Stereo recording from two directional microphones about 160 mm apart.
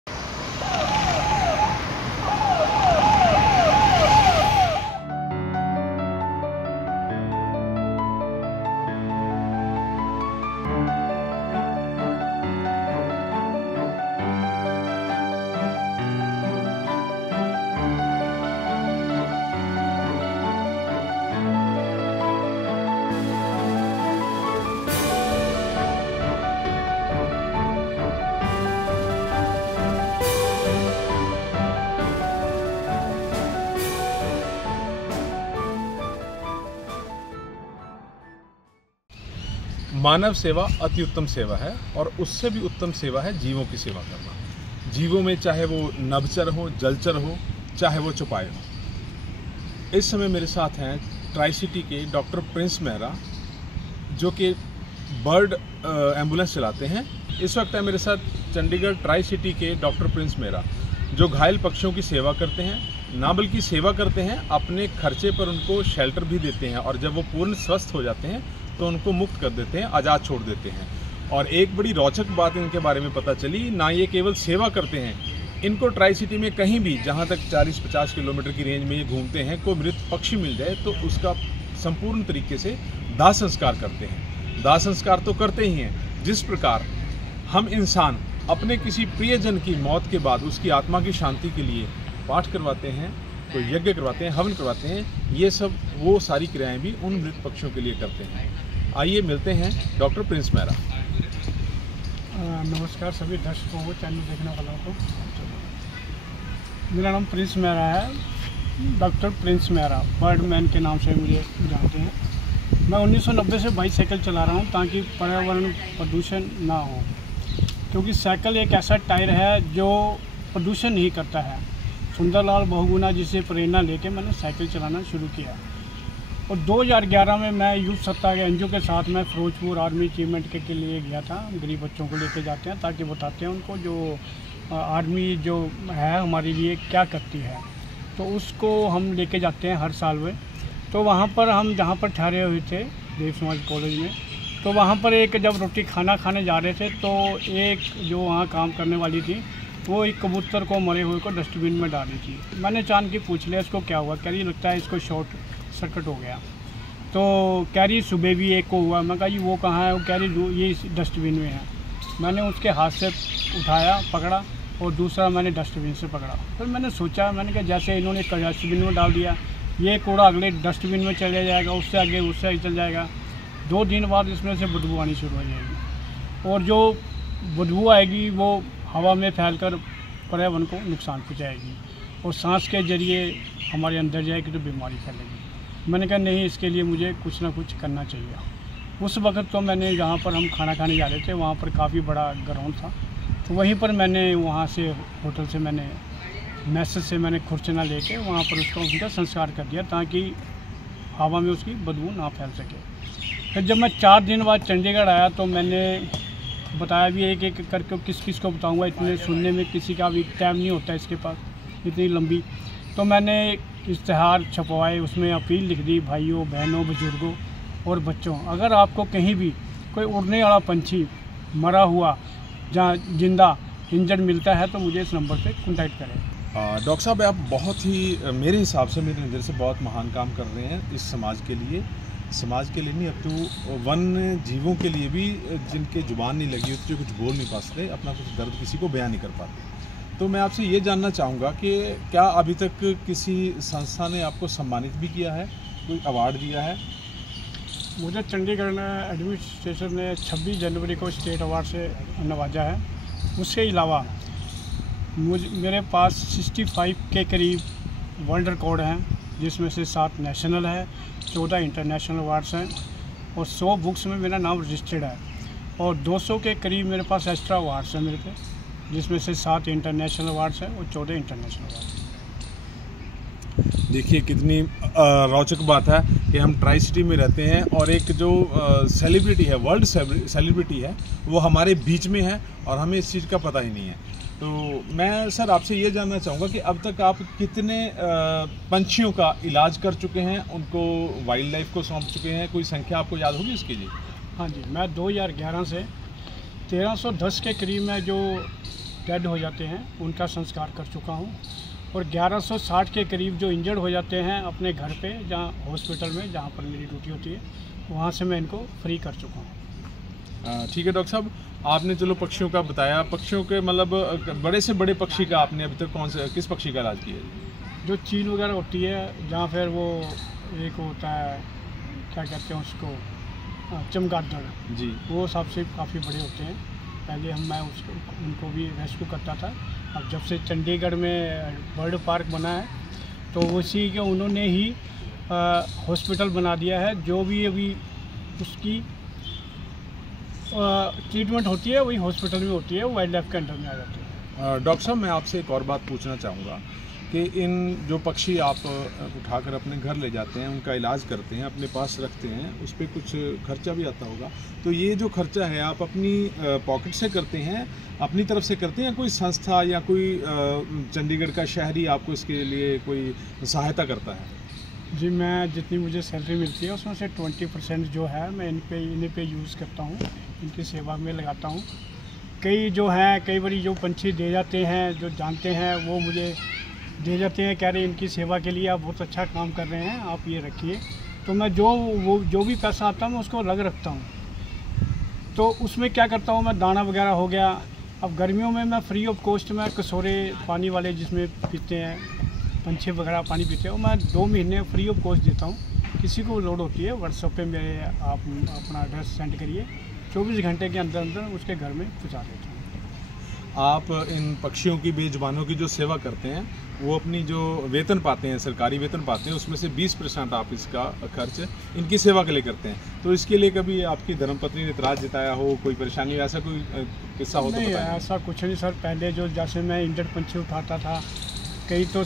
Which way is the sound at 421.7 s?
Centre (ahead or behind).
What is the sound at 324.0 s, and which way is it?
Speech, 5° left (ahead or behind).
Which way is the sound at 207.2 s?
5° right (ahead or behind).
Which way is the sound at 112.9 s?
35° right (ahead or behind).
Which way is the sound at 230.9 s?
20° right (ahead or behind).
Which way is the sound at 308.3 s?
5° left (ahead or behind).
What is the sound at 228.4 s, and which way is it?
Speech, 40° right (ahead or behind).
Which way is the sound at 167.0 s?
20° right (ahead or behind).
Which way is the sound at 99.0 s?
35° right (ahead or behind).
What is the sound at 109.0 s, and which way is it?
Speech, 30° right (ahead or behind).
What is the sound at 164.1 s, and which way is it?
Speech, 20° right (ahead or behind).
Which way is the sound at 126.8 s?
45° right (ahead or behind).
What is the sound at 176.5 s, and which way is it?
Speech, 30° right (ahead or behind).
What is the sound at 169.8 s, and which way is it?
Speech, 35° right (ahead or behind).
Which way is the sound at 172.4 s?
40° right (ahead or behind).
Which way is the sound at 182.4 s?
5° right (ahead or behind).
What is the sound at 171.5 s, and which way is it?
Speech, 20° right (ahead or behind).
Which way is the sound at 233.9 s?
20° right (ahead or behind).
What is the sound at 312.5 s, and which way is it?
Speech, 5° right (ahead or behind).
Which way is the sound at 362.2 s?
60° right (ahead or behind).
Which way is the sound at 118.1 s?
45° right (ahead or behind).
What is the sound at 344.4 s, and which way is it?
Speech, 15° right (ahead or behind).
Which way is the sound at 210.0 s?
10° right (ahead or behind).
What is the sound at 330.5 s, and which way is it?
Speech, 10° left (ahead or behind).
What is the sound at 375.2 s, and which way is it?
Speech, 5° left (ahead or behind).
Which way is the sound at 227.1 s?
20° right (ahead or behind).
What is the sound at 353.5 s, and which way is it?
A man's voice, 20° right (ahead or behind).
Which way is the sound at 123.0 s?
40° right (ahead or behind).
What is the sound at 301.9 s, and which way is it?
Speech, centre (ahead or behind).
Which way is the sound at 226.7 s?
45° right (ahead or behind).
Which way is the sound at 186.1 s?
10° right (ahead or behind).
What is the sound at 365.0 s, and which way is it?
Speech, 5° left (ahead or behind).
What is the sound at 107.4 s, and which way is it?
Speech, 30° right (ahead or behind).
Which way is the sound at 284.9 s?
15° right (ahead or behind).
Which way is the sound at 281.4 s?
45° right (ahead or behind).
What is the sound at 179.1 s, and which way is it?
Speech, 30° right (ahead or behind).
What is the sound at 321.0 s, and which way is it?
Speech, 5° left (ahead or behind).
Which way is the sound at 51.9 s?
5° right (ahead or behind).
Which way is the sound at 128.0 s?
25° right (ahead or behind).